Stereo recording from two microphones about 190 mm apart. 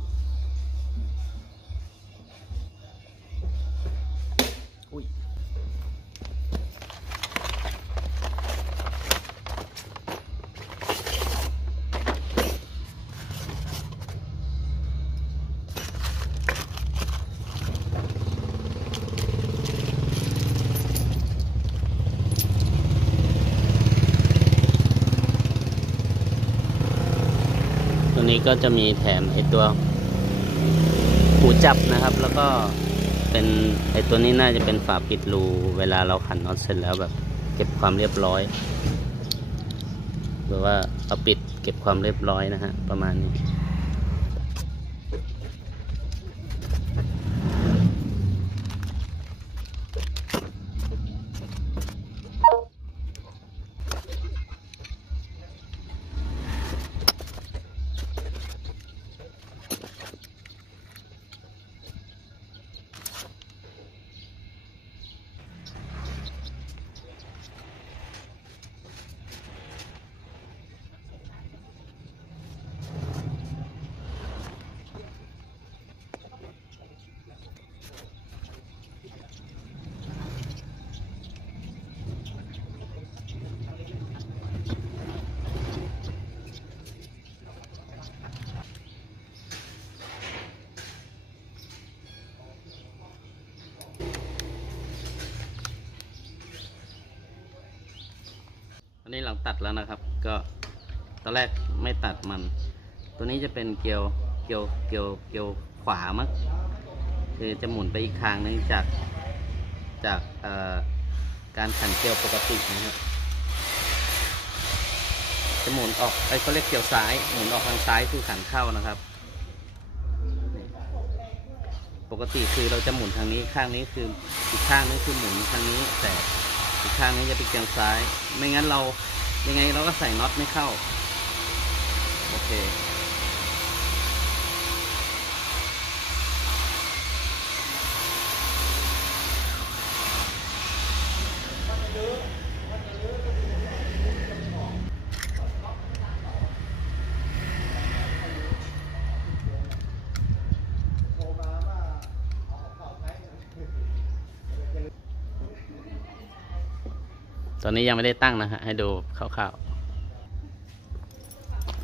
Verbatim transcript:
Uy.ตัวนี้ก็จะมีแถมไอตัวหูจับนะครับแล้วก็เป็นไอตัวนี้น่าจะเป็นฝาปิดรูเวลาเราขันน็อตเสร็จแล้วแบบเก็บความเรียบร้อยหรือว่าเอาปิดเก็บความเรียบร้อยนะฮะประมาณนี้นี่หลังตัดแล้วนะครับก็ตอนแรกไม่ตัดมันตัวนี้จะเป็นเกลียวเกลียวเกลียวเกลียวขวามั้งคือจะหมุนไปอีกทางนึงจากจากการขันเกลียวปกตินะครับจะหมุนออกไอ้เขาเรียกเกลียวซ้ายหมุนออกทางซ้ายคือขันเข้านะครับปกติคือเราจะหมุนทางนี้ข้างนี้คืออีกข้างนึงคือหมุนทางนี้แต่อีกข้างนี้จะเป็นเกลียวซ้ายไม่งั้นเรายังไงเราก็ใส่น็อตไม่เข้าโอเคตอนนี้ยังไม่ได้ตั้งนะฮะให้ดูคร่าวๆ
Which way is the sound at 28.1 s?
30° right (ahead or behind).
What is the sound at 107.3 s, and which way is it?
Speech, 15° right (ahead or behind).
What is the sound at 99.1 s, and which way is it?
A man's voice, 5° right (ahead or behind).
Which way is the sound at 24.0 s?
50° right (ahead or behind).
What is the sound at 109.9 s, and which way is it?
Speech, 15° right (ahead or behind).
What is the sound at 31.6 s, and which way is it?
Speech, 15° right (ahead or behind).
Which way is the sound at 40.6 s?
20° right (ahead or behind).